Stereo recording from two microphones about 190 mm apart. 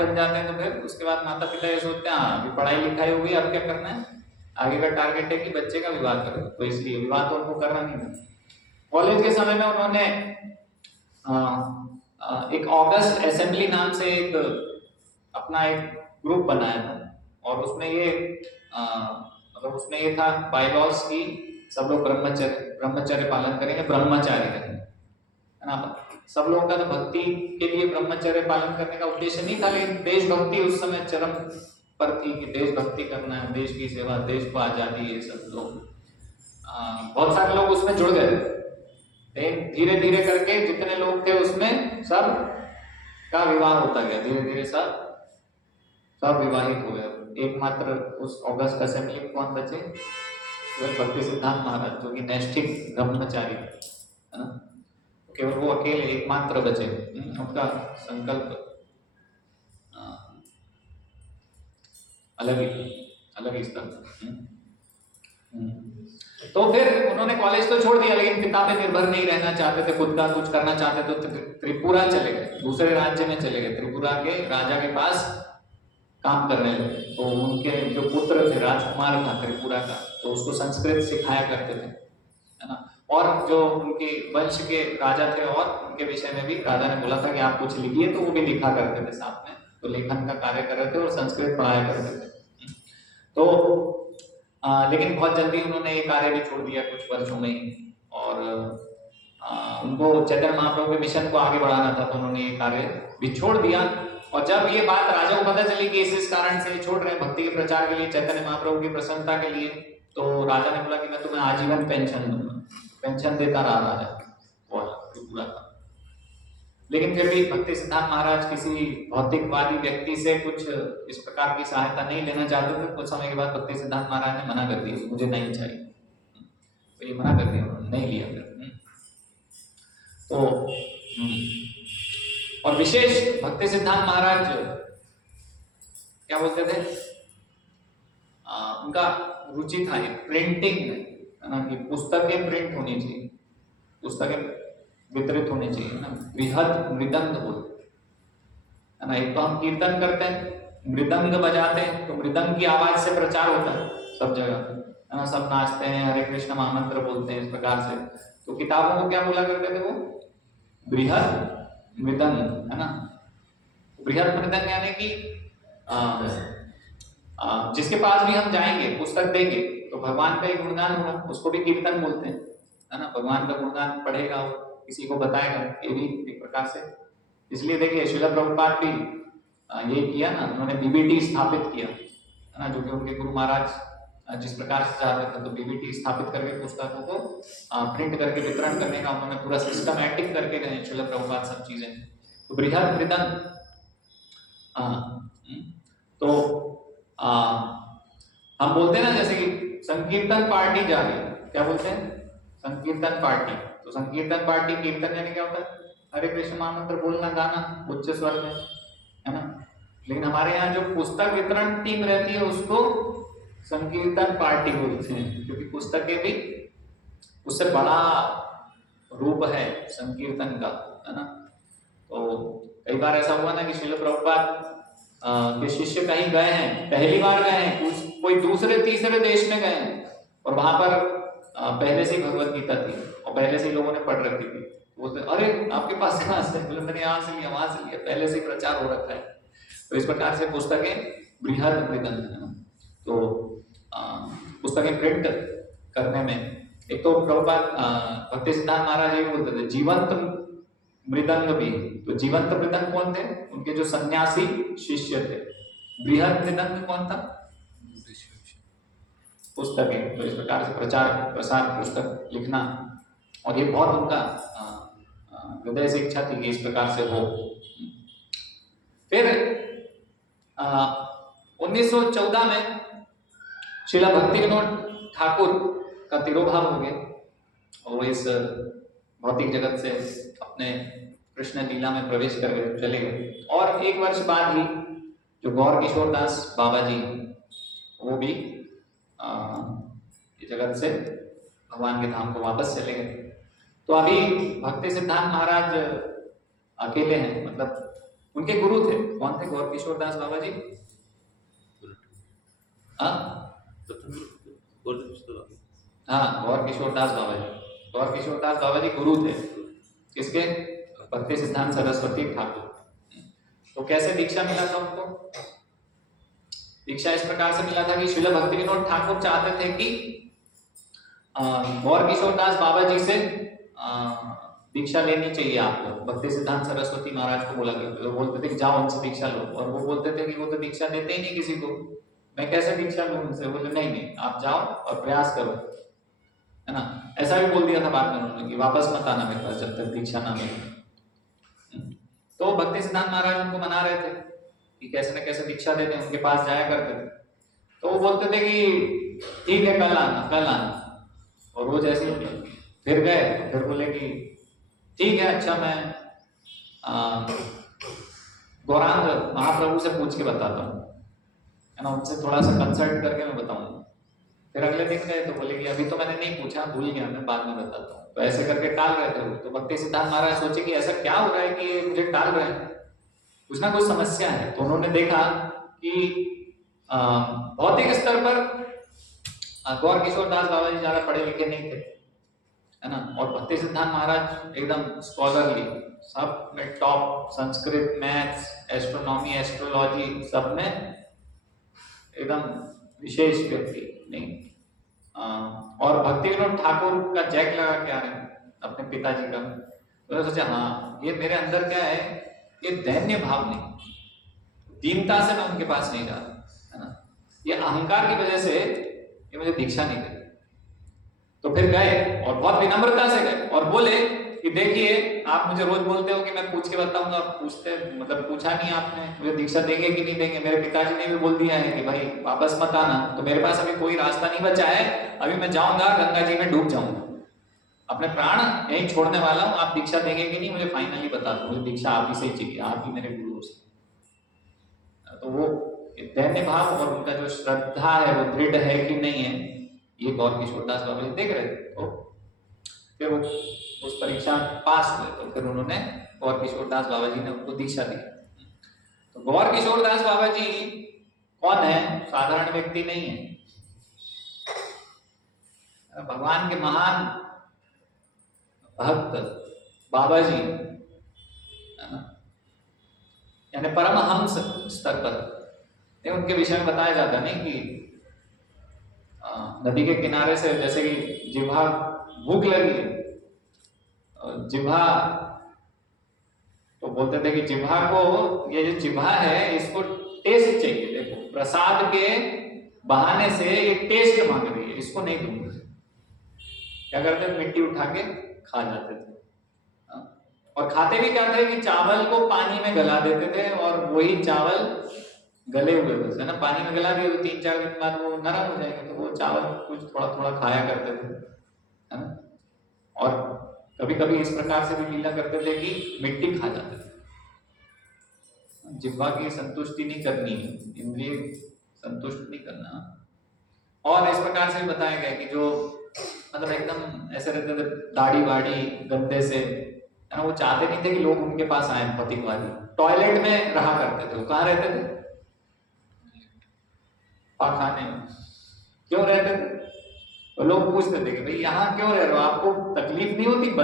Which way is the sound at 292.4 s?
30° right (ahead or behind).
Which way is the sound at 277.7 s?
30° right (ahead or behind).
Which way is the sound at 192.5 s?
30° right (ahead or behind).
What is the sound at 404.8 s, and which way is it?
A man's voice, 30° right (ahead or behind).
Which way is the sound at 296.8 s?
30° right (ahead or behind).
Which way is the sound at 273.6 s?
30° right (ahead or behind).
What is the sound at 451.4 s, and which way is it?
A man's voice, 30° right (ahead or behind).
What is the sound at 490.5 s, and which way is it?
A man's voice, 30° right (ahead or behind).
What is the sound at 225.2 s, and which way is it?
A man's voice, 30° right (ahead or behind).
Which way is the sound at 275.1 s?
30° right (ahead or behind).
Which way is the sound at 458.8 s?
30° right (ahead or behind).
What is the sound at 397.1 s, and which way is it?
A man's voice, 30° right (ahead or behind).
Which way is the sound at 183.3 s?
30° right (ahead or behind).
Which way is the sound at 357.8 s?
40° left (ahead or behind).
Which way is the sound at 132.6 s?
30° right (ahead or behind).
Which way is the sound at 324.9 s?
30° right (ahead or behind).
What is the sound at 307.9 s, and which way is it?
Speech, 30° right (ahead or behind).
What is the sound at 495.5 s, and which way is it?
A man's voice, 30° right (ahead or behind).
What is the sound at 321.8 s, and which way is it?
Speech, 30° right (ahead or behind).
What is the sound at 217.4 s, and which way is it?
A man's voice, 30° right (ahead or behind).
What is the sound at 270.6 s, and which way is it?
Speech, 30° right (ahead or behind).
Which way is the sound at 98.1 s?
30° right (ahead or behind).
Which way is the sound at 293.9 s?
30° right (ahead or behind).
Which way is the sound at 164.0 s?
30° right (ahead or behind).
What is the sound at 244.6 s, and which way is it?
A man's voice, 30° right (ahead or behind).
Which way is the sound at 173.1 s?
30° right (ahead or behind).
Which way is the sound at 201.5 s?
30° right (ahead or behind).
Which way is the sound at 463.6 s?
30° right (ahead or behind).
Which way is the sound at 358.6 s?
30° right (ahead or behind).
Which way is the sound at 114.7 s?
30° right (ahead or behind).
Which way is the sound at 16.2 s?
30° right (ahead or behind).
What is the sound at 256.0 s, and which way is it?
A man's voice, 30° right (ahead or behind).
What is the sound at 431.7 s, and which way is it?
A man's voice, 30° right (ahead or behind).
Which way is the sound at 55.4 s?
30° right (ahead or behind).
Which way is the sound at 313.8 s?
30° right (ahead or behind).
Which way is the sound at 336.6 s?
30° right (ahead or behind).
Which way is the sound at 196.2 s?
30° right (ahead or behind).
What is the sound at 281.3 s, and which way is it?
A man's voice, 30° right (ahead or behind).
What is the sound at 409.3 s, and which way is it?
A man's voice, 30° right (ahead or behind).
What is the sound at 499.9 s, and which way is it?
A man's voice, 30° right (ahead or behind).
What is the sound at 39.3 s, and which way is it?
Speech, 30° right (ahead or behind).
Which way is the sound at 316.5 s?
30° right (ahead or behind).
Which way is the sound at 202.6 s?
30° right (ahead or behind).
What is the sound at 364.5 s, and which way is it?
A man's voice, 30° right (ahead or behind).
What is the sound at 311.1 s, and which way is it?
Speech, 30° right (ahead or behind).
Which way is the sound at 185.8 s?
30° right (ahead or behind).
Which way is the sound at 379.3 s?
30° right (ahead or behind).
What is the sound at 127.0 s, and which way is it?
A man's voice, 30° right (ahead or behind).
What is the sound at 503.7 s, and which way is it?
A man's voice, 30° right (ahead or behind).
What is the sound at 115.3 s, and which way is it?
A man's voice, 30° right (ahead or behind).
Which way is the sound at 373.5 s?
30° right (ahead or behind).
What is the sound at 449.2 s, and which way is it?
A man's voice, 30° right (ahead or behind).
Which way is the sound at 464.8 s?
30° right (ahead or behind).